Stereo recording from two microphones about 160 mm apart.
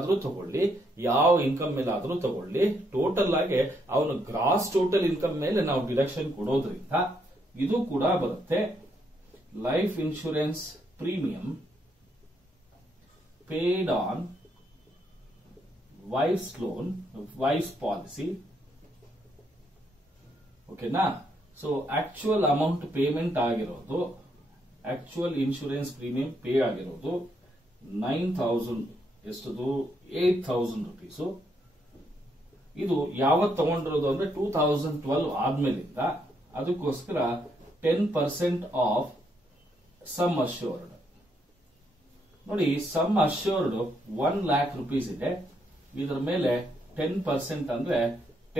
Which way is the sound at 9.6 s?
10° right (ahead or behind).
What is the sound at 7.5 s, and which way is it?
Speech, 15° right (ahead or behind).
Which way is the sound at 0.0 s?
20° right (ahead or behind).